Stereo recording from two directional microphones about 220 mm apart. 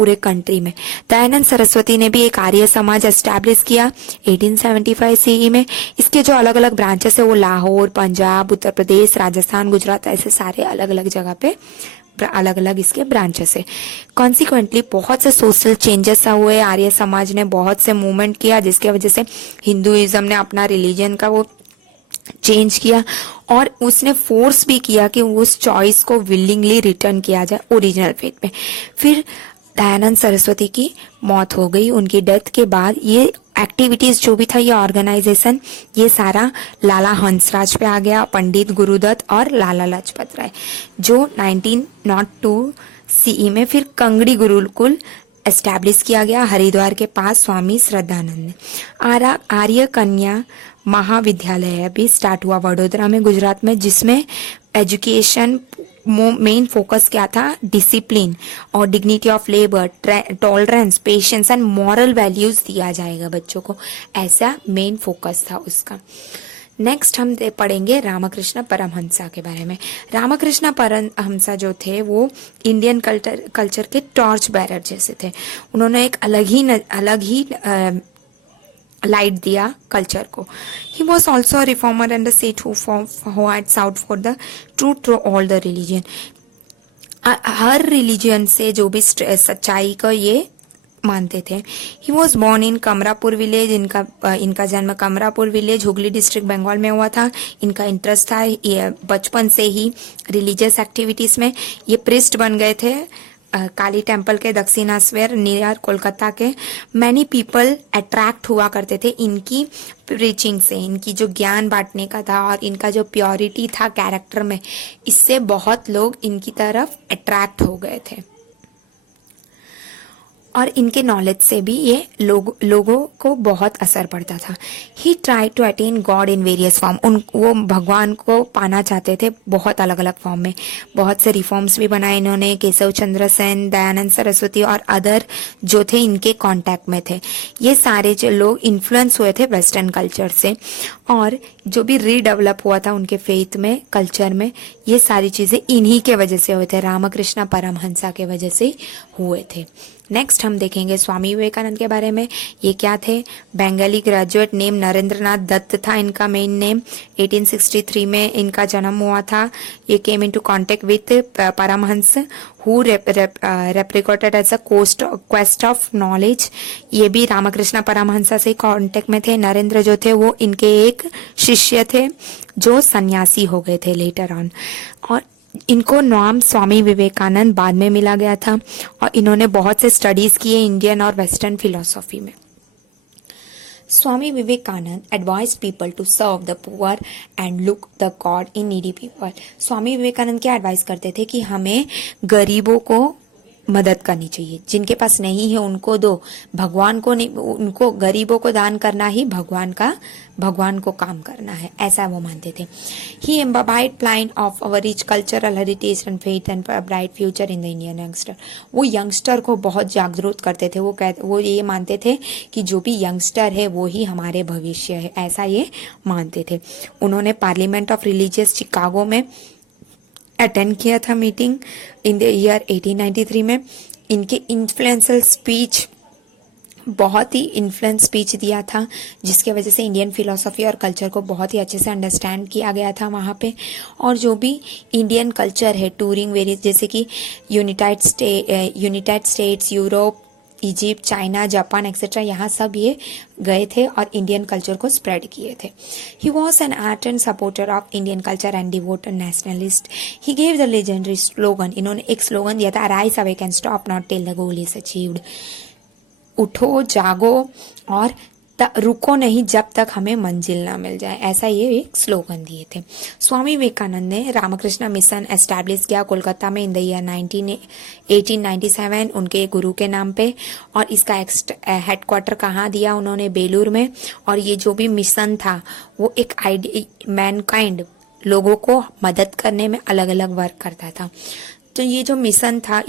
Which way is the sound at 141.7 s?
45° right (ahead or behind).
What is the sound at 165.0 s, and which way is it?
A woman's voice, 50° right (ahead or behind).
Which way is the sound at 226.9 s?
35° right (ahead or behind).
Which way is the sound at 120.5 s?
45° right (ahead or behind).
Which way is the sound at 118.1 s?
40° right (ahead or behind).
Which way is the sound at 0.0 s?
45° right (ahead or behind).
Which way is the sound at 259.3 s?
30° right (ahead or behind).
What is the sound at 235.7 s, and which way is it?
Speech, 30° right (ahead or behind).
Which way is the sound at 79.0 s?
50° right (ahead or behind).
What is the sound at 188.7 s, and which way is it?
A woman's voice, 30° right (ahead or behind).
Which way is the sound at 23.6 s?
45° right (ahead or behind).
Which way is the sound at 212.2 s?
25° right (ahead or behind).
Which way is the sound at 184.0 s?
30° right (ahead or behind).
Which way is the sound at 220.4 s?
45° right (ahead or behind).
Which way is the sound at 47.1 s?
50° right (ahead or behind).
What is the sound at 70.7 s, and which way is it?
Speech, 40° right (ahead or behind).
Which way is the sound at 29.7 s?
50° right (ahead or behind).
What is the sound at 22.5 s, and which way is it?
Speech, 45° right (ahead or behind).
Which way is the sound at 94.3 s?
50° right (ahead or behind).